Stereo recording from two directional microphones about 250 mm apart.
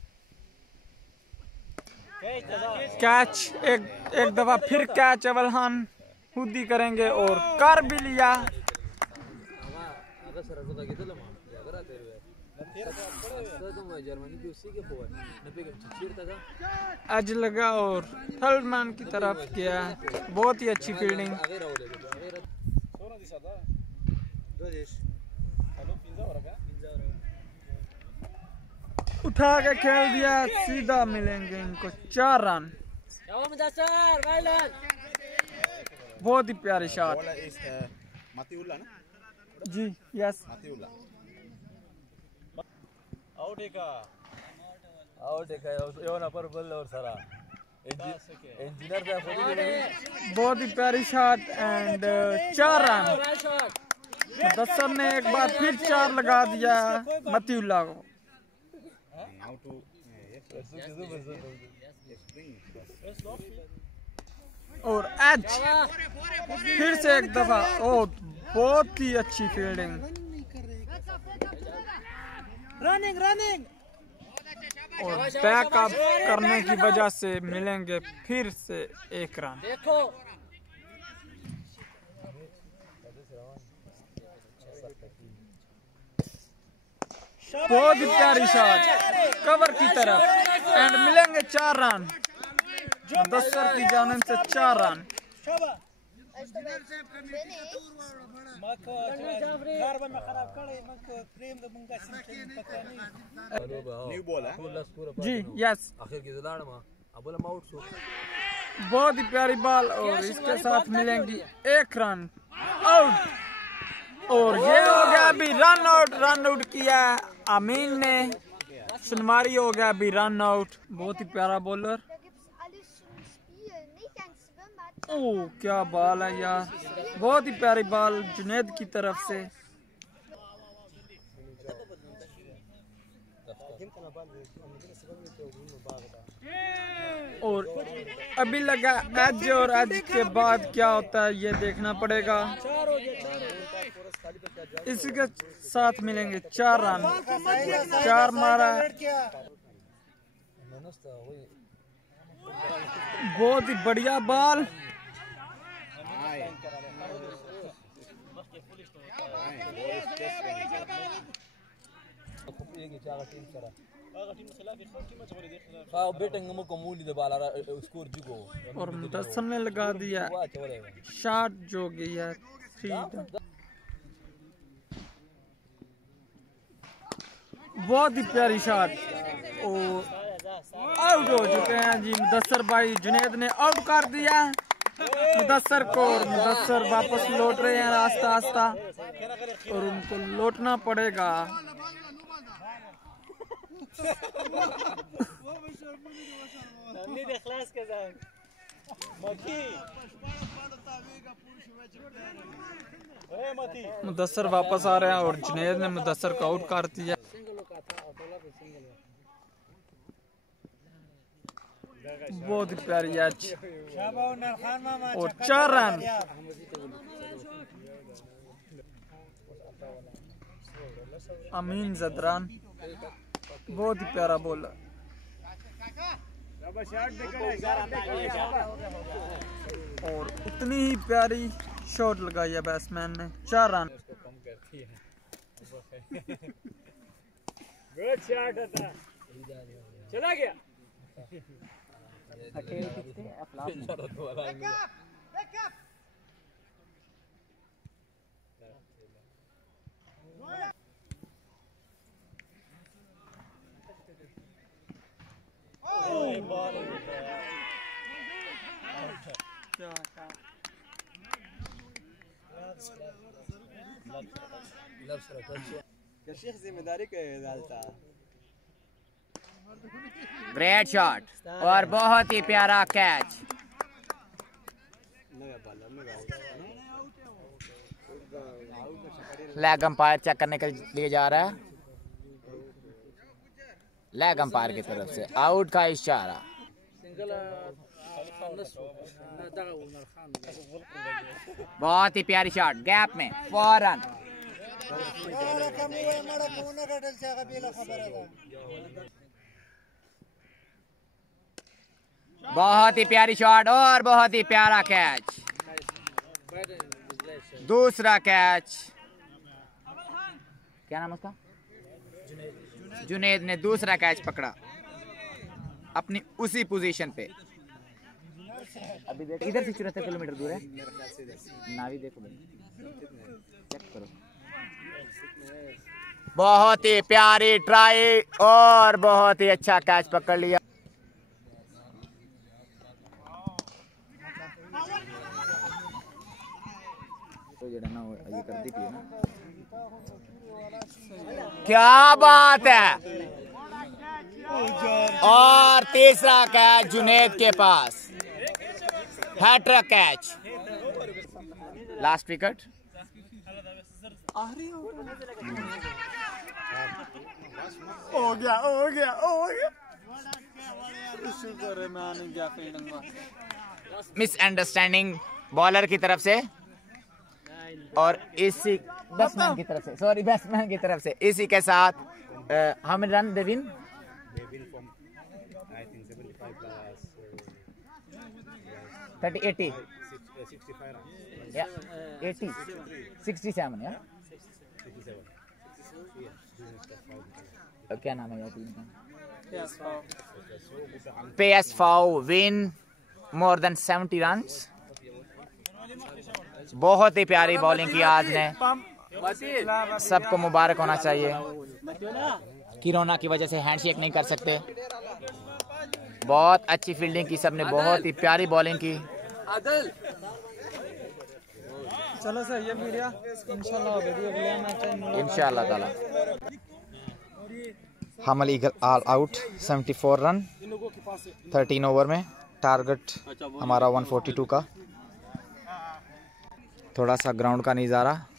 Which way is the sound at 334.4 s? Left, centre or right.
Left.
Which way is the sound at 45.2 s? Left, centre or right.
Centre.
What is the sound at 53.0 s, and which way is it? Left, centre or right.
A man's voice, left.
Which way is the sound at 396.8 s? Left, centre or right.
Centre.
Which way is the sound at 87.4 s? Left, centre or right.
Left.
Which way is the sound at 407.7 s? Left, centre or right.
Centre.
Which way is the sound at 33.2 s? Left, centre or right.
Left.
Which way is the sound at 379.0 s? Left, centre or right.
Centre.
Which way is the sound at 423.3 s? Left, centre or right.
Centre.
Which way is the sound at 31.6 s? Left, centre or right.
Left.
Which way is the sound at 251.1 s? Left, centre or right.
Left.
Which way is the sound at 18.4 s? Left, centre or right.
Centre.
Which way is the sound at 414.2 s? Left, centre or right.
Right.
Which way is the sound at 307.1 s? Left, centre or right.
Left.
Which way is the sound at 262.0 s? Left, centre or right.
Centre.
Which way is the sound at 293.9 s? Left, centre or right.
Left.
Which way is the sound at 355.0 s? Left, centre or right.
Centre.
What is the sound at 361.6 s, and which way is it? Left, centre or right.
A man's voice, centre.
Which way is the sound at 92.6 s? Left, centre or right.
Left.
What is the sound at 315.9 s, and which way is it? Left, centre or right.
Speech, centre.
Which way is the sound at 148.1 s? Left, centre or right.
Centre.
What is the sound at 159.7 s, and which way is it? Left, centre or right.
A man's voice, left.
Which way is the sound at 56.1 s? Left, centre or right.
Centre.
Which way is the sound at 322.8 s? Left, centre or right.
Left.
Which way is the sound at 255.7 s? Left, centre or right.
Centre.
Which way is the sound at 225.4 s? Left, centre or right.
Right.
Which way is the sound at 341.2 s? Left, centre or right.
Centre.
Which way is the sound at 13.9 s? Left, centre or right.
Centre.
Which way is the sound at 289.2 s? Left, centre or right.
Left.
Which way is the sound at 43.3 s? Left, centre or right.
Left.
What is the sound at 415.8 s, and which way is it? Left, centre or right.
A man's voice, left.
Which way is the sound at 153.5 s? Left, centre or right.
Centre.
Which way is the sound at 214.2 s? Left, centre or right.
Left.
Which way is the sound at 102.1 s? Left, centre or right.
Left.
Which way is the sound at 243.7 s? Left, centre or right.
Left.